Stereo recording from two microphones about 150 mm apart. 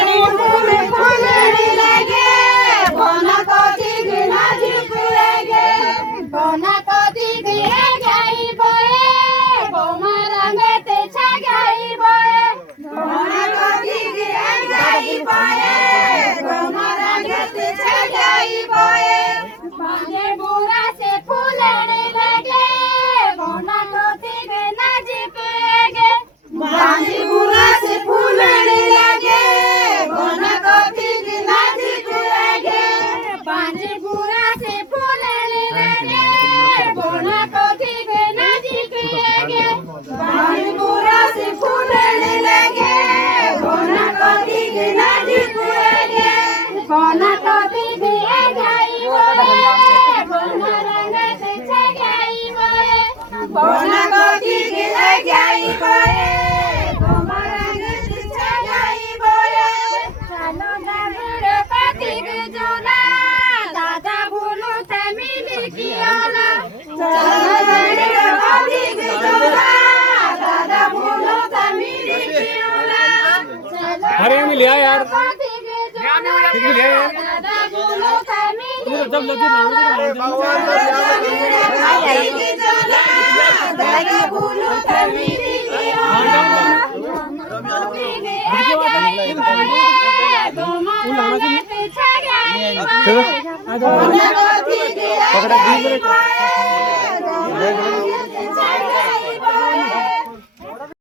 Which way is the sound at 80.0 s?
10° right (ahead or behind).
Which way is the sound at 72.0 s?
80° right.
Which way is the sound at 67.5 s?
10° right (ahead or behind).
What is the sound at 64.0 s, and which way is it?
Child singing, 10° right (ahead or behind).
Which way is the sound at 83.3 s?
40° right (ahead or behind).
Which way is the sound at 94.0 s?
35° right (ahead or behind).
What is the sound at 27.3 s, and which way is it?
Cat, 30° right (ahead or behind).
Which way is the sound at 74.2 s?
45° left (ahead or behind).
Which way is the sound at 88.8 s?
10° left (ahead or behind).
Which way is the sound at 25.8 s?
10° left (ahead or behind).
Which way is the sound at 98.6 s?
35° right (ahead or behind).